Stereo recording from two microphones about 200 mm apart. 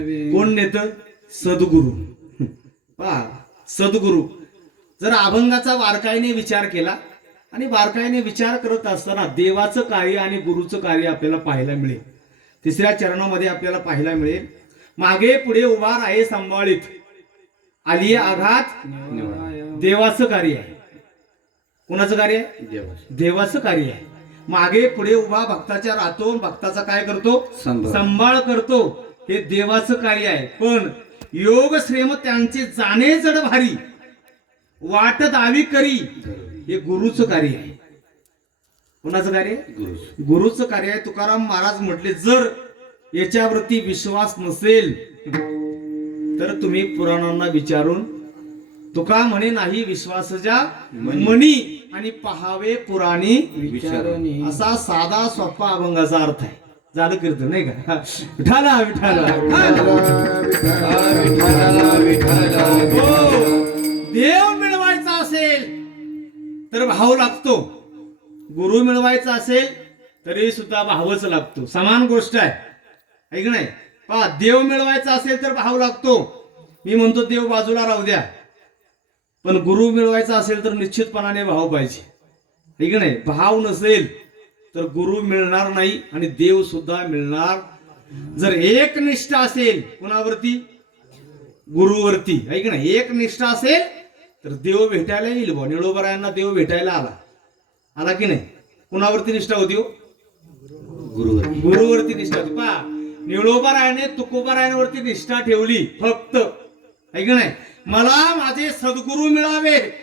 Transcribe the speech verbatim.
कोण नेत? सद्गुरू. पहा, सद्गुरू. जर अभंगाचा बारकाईने विचार केला आणि बारकाईने विचार करत असताना देवाचं कार्य आणि गुरुचं कार्य आपल्याला पाहायला मिळेल. तिसऱ्या चरणामध्ये आपल्याला पाहायला मिळेल, मागे पुढे उभा आहे सांभाळीत, आलिये आघात देवाचं कार्य आहे. कोणाचं कार्य आहे? देवाचं कार्य आहे. मागे पुढे उभा भक्ताच्या राहतो, भक्ताचा काय करतो? सांभाळ करतो. हे देवाचं कार्य आहे. पण योग श्रेम त्यांचे जाणे जड भारी, वाट दावी करी, हे गुरुचं कार्य आहे. कोणाचं कार्य? गुरुचं कार्य आहे. तुकाराम महाराज म्हटले, जर याच्यावरती विश्वास नसेल तर तुम्ही पुराणांना विचारून, तुका म्हणे नाही विश्वास ज्या मनी आणि पहावे पुराणी विचारणी, असा साधा सोपा अभंगाचा अर्थ आहे. झालं कीर्तन नाही का? विठाला विठाला देव मिळवायचा असेल तर भाव लागतो, गुरु मिळवायचा असेल तरी सुद्धा भावच लागतो. समान गोष्ट आहे, ऐक नाही. पहा, देव मिळवायचा असेल तर भाव लागतो. मी म्हणतो देव बाजूला राहू द्या, पण गुरु मिळवायचा असेल तर निश्चितपणाने भाव पाहिजे, ऐक नाही. भाव नसेल तर गुरु मिळणार नाही आणि देव सुद्धा मिळणार. जर एक निष्ठा असेल कोणावरती? गुरुवरती, ऐक ना. एक निष्ठा असेल तर देव भेटायला येईल. बा, निळोबरायांना देव भेटायला आला, आला की नाही? कुणावरती निष्ठा होती? गुरुवरती. गुरुवरती निष्ठा होती. पहा, निळोबरायाने तुकोबरायांवरती निष्ठा ठेवली फक्त, ऐक नाही. मला माझे सद्गुरू मिळावे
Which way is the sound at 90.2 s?
35° right (ahead or behind).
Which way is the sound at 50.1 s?
55° left (ahead or behind).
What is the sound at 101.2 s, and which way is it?
A man's voice, 55° left (ahead or behind).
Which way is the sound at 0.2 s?
55° left (ahead or behind).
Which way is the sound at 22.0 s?
55° left (ahead or behind).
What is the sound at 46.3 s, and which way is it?
A man's voice, 55° left (ahead or behind).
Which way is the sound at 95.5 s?
55° left (ahead or behind).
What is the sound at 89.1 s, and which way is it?
A man's voice, 55° left (ahead or behind).